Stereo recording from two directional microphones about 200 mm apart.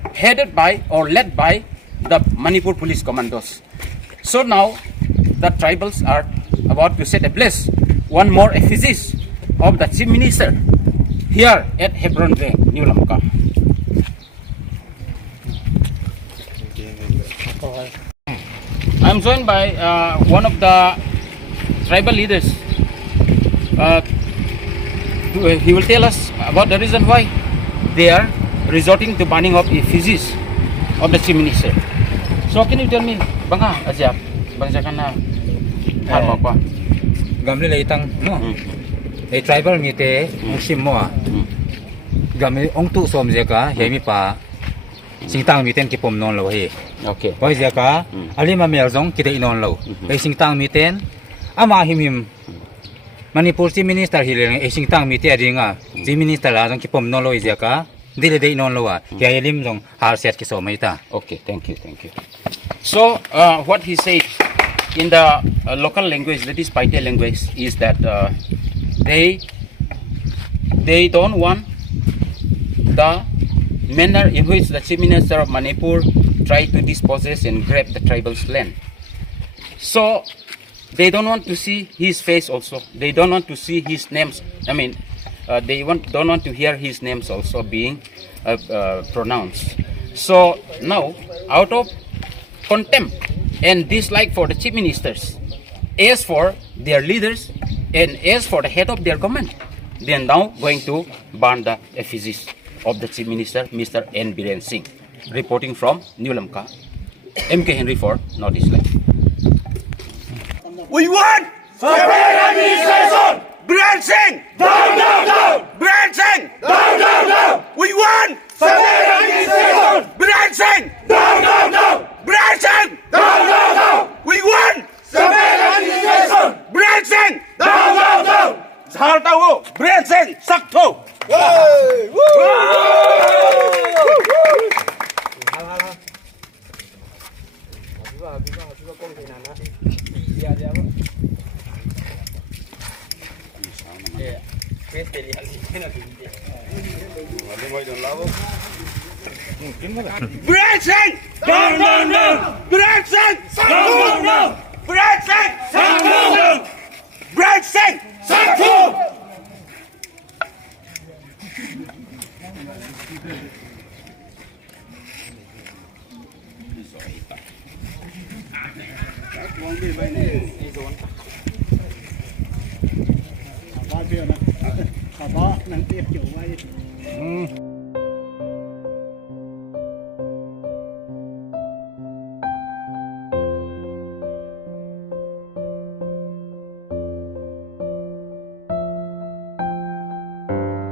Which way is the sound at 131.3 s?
20° right (ahead or behind).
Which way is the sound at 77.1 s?
10° right (ahead or behind).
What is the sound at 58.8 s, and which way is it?
Speech, 5° left (ahead or behind).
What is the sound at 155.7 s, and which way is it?
Battle cry, 45° right (ahead or behind).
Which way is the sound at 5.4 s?
15° right (ahead or behind).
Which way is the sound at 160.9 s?
50° right (ahead or behind).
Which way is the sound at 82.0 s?
Centre (ahead or behind).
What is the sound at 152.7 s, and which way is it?
A man's voice, 25° left (ahead or behind).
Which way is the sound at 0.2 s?
15° right (ahead or behind).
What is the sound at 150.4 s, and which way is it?
A man's voice, 30° left (ahead or behind).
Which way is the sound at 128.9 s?
5° left (ahead or behind).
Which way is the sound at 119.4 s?
10° right (ahead or behind).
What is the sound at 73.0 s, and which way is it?
Speech, 30° right (ahead or behind).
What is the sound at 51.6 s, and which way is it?
Speech, 5° right (ahead or behind).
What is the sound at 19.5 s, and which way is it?
Speech, 5° left (ahead or behind).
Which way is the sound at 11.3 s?
25° right (ahead or behind).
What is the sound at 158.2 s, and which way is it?
Battle cry, 35° right (ahead or behind).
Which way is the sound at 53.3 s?
10° right (ahead or behind).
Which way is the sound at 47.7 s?
5° right (ahead or behind).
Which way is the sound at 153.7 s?
35° right (ahead or behind).